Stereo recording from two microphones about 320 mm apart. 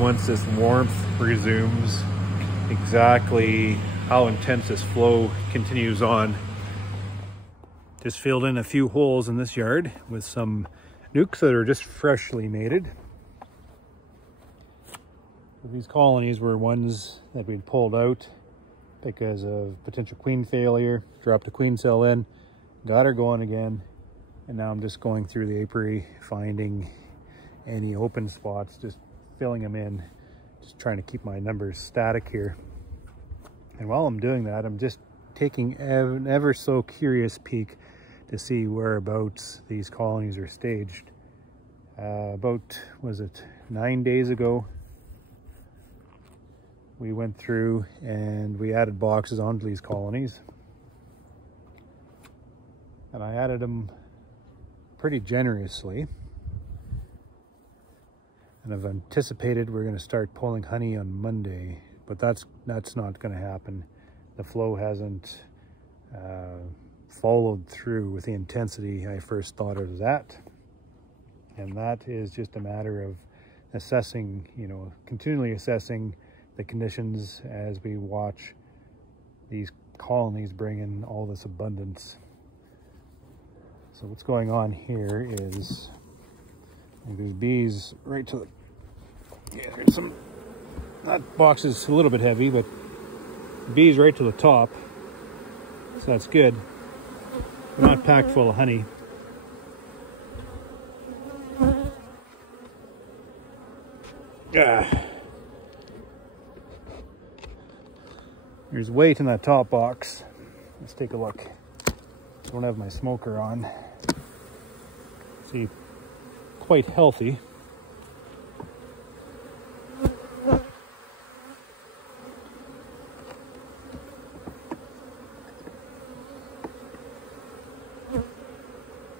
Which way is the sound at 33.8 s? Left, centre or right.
Centre.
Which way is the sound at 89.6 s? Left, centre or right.
Centre.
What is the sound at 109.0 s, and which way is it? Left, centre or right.
Speech, centre.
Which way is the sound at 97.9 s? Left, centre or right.
Right.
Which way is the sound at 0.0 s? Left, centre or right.
Centre.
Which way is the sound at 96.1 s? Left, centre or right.
Right.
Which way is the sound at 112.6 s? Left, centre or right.
Centre.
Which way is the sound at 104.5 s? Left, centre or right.
Centre.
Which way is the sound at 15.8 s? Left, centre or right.
Centre.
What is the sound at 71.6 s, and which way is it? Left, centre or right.
Speech, centre.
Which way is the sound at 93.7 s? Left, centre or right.
Right.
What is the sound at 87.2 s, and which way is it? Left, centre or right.
Speech, centre.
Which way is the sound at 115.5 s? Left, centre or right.
Centre.